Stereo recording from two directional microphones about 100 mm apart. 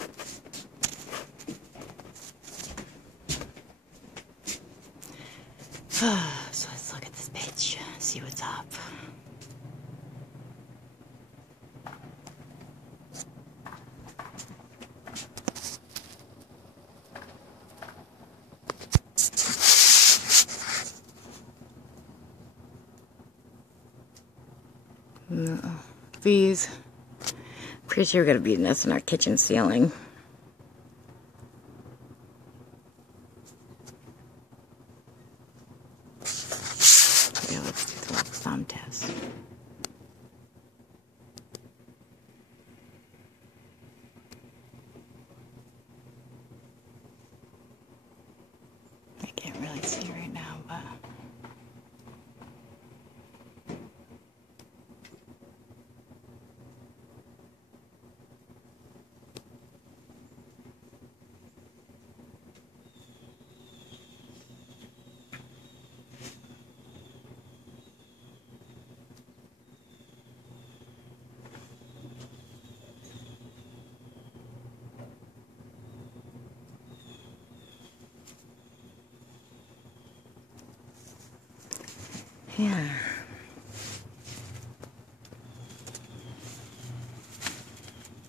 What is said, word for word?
So let's look at this page, see what's up. No. These, pretty sure we're gonna be this in our kitchen ceiling. Okay, let's do the little thumb test. I can't really see right now, but yeah.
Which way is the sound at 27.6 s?
10° left (ahead or behind).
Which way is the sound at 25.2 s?
20° left (ahead or behind).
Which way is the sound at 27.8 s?
25° left (ahead or behind).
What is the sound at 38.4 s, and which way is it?
Whispering, 20° left (ahead or behind).